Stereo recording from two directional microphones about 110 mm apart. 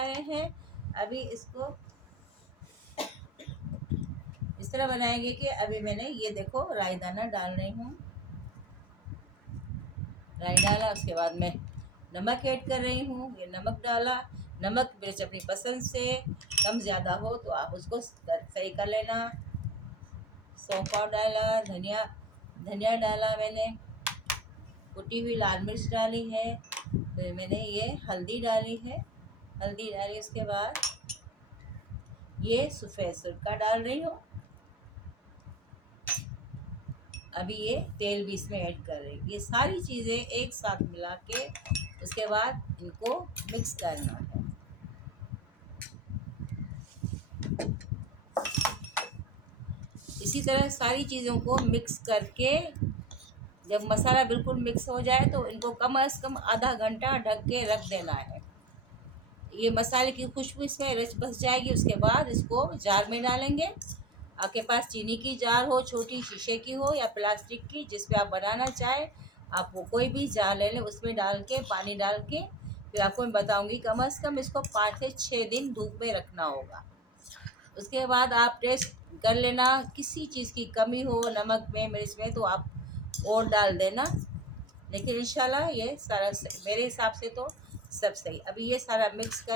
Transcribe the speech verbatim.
आए हैं। अभी इसको इस तरह बनाएंगे कि अभी मैंने ये देखो राई दाना डाल रही हूँ, राई डाला, उसके बाद मैं नमक ऐड कर रही हूँ। ये नमक डाला, नमक मिर्च अपनी पसंद से, कम ज़्यादा हो तो आप उसको सही कर लेना। सौंफ डाला, धनिया धनिया डाला, मैंने कुटी हुई लाल मिर्च डाली है, फिर मैंने ये हल्दी डाली है, हल्दी डाली। उसके बाद ये सफ़ेद सिरका डाल रही हूँ। अभी ये तेल भी इसमें ऐड कर रही हूँ। ये सारी चीज़ें एक साथ मिला के उसके बाद इनको मिक्स करना है। इसी तरह सारी चीज़ों को मिक्स करके जब मसाला बिल्कुल मिक्स हो जाए तो इनको कम से कम आधा घंटा ढक के रख देना है। ये मसाले की खुशबू इसमें रच बस जाएगी। उसके बाद इसको जार में डालेंगे। आपके पास चीनी की जार हो, छोटी शीशे की हो या प्लास्टिक की, जिस पे आप बनाना चाहें आप वो कोई भी जार ले लें। उसमें डाल के पानी डाल के फिर आपको मैं बताऊंगी कम से कम इसको पाँच से छः दिन धूप में रखना होगा। उसके बाद आप टेस्ट कर लेना, किसी चीज़ की कमी हो नमक में मिर्च में तो आप और डाल देना, लेकिन इंशाल्लाह ये सारा मेरे हिसाब से तो सब सही। अभी ये सारा मिक्स कर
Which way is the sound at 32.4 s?
40° right (ahead or behind).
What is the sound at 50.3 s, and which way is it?
Speech, 60° right (ahead or behind).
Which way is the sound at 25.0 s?
40° right (ahead or behind).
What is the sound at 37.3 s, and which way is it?
Speech, 50° right (ahead or behind).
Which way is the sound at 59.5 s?
60° right (ahead or behind).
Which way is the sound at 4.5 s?
30° right (ahead or behind).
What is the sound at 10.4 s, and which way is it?
A woman's voice, 50° right (ahead or behind).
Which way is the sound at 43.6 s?
35° right (ahead or behind).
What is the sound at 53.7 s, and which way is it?
Speech, 55° right (ahead or behind).